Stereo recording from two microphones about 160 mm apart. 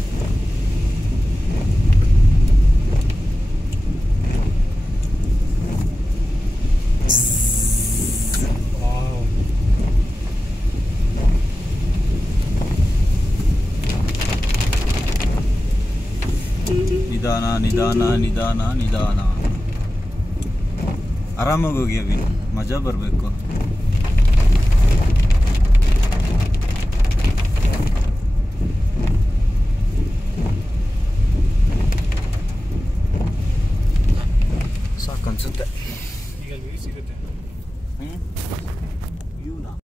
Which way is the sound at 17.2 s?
20° left (ahead or behind).